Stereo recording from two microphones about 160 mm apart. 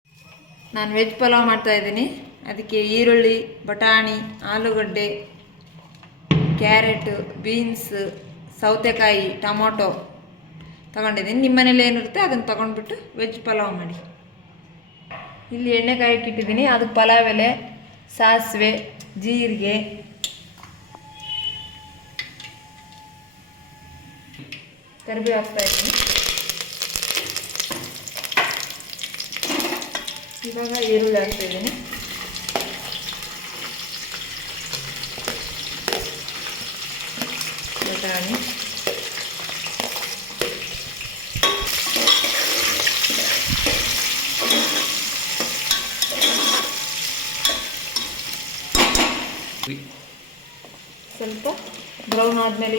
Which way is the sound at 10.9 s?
70° left (ahead or behind).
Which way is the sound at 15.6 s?
90° left.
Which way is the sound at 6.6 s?
80° left.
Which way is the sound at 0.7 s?
65° left (ahead or behind).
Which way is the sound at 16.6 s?
75° left (ahead or behind).